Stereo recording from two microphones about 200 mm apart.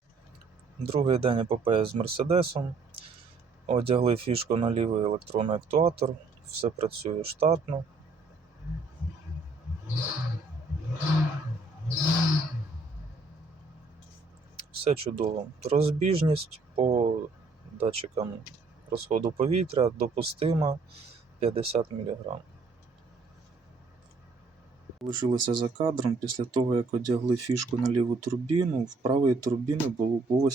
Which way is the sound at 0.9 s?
30° right (ahead or behind).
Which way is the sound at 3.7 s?
25° right (ahead or behind).